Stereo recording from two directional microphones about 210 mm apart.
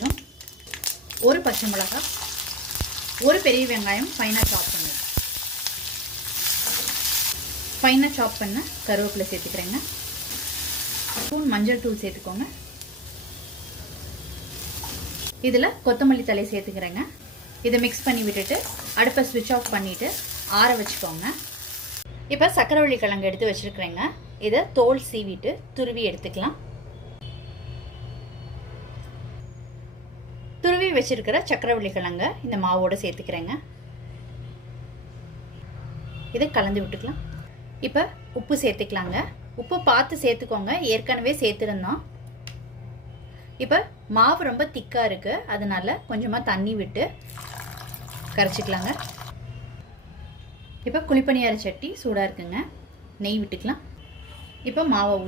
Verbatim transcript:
ஒரு பச்சை மிளகாய், ஒரு பெரிய வெங்காயம் ஃபைனாக சாப் பண்ணது, ஃபைனாக சாப் பண்ண கருவேப்பிலை சேர்த்துக்கிறேங்க. ஸ்பூன் மஞ்சள் தூள் சேர்த்துக்கோங்க. இதில் கொத்தமல்லி தலை சேர்த்துக்கிறேங்க. இதை மிக்ஸ் பண்ணி விட்டுட்டு அடுப்பை ஸ்விட்ச் ஆஃப் பண்ணிவிட்டு ஆற வச்சுக்கோங்க. இப்போ சக்கரவள்ளி கிழங்கு எடுத்து வச்சுருக்கிறேங்க. இதை தோல் சீவிட்டு துருவி எடுத்துக்கலாம். துருவி வச்சிருக்கிற சக்கரவள்ளி கிழங்க இந்த மாவோட சேர்த்துக்கிறேங்க. இதை கலந்து விட்டுக்கலாம். இப்போ உப்பு சேர்த்துக்கலாங்க. உப்பு பார்த்து சேர்த்துக்கோங்க, ஏற்கனவே சேர்த்துருந்தோம். இப்போ மாவு ரொம்ப திக்காக இருக்குது, அதனால கொஞ்சமாக தண்ணி விட்டு கரைச்சிக்கலாங்க. இப்போ குழிப்பணியார சட்டி சூடாக இருக்குங்க. நெய் விட்டுக்கலாம். இப்போ மாவை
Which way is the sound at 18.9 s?
45° right (ahead or behind).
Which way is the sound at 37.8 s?
40° right (ahead or behind).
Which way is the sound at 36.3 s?
40° right (ahead or behind).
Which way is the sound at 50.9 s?
45° right (ahead or behind).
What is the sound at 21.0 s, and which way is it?
A woman's voice, 35° right (ahead or behind).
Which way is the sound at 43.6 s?
40° right (ahead or behind).